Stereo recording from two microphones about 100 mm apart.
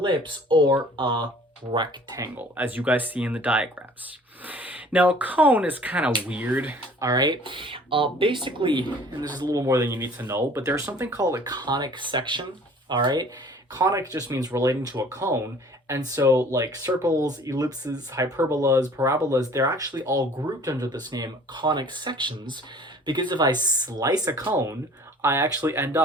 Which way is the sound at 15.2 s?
25° right (ahead or behind).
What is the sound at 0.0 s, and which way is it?
Speech, 50° right (ahead or behind).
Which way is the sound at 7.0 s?
40° right (ahead or behind).